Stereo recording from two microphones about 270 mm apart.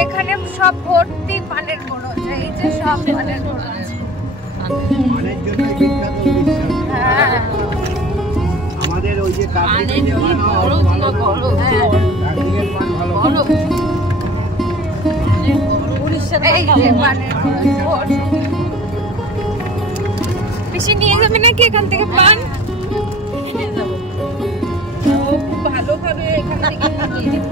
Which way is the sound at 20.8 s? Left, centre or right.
Right.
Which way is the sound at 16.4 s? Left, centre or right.
Centre.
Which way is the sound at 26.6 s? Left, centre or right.
Centre.